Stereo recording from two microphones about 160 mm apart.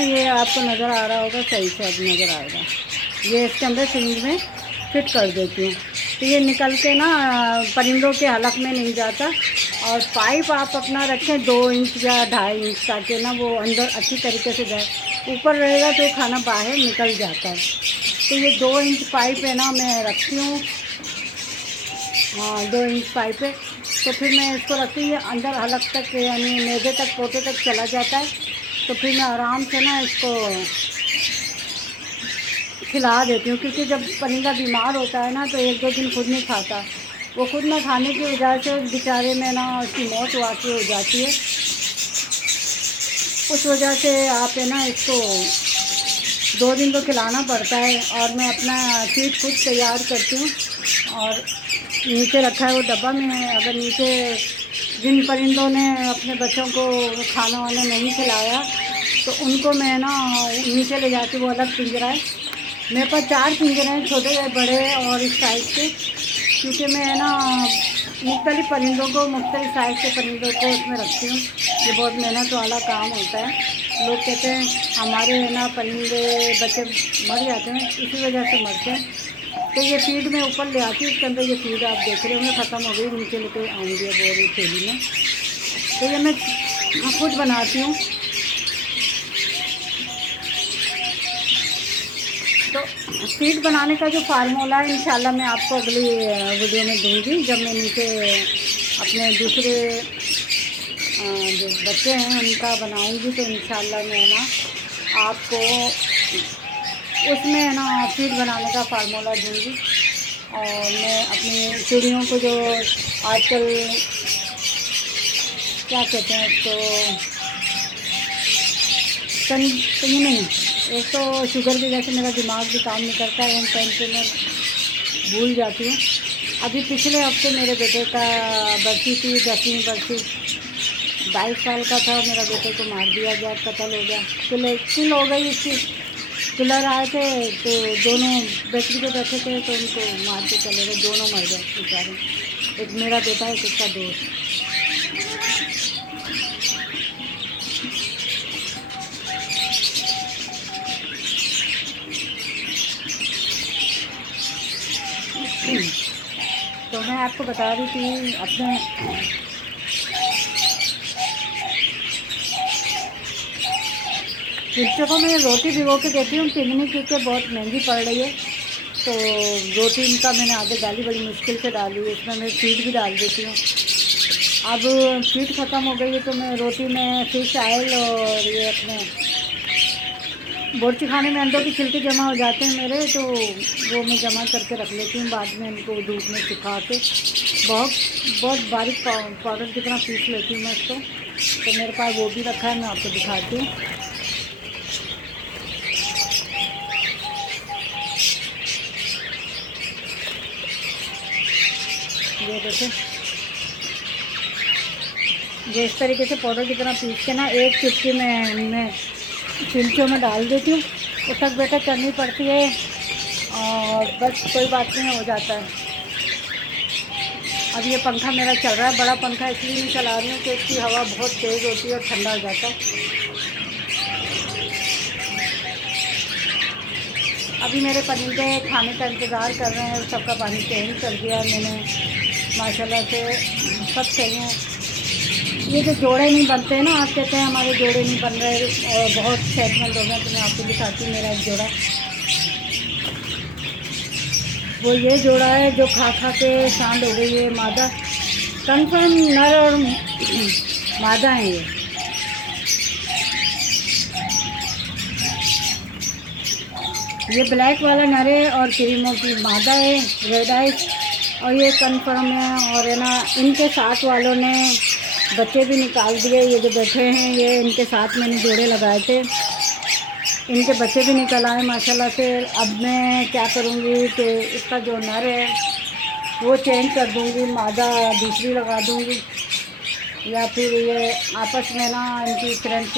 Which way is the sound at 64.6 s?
Centre (ahead or behind).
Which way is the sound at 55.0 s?
5° right (ahead or behind).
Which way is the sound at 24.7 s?
5° right (ahead or behind).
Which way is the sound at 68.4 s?
5° right (ahead or behind).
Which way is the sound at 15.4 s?
5° right (ahead or behind).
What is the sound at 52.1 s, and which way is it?
Speech, 15° right (ahead or behind).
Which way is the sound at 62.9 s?
15° right (ahead or behind).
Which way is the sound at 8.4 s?
5° right (ahead or behind).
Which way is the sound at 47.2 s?
5° right (ahead or behind).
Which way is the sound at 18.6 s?
Centre (ahead or behind).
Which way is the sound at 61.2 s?
5° right (ahead or behind).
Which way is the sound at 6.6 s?
5° left (ahead or behind).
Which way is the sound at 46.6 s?
5° right (ahead or behind).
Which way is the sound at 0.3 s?
5° right (ahead or behind).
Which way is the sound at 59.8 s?
Centre (ahead or behind).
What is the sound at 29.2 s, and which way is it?
Speech, 5° right (ahead or behind).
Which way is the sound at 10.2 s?
5° left (ahead or behind).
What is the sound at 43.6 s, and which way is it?
Speech, 5° right (ahead or behind).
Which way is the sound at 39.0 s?
Centre (ahead or behind).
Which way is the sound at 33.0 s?
15° right (ahead or behind).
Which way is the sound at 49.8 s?
15° right (ahead or behind).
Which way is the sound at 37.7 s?
10° right (ahead or behind).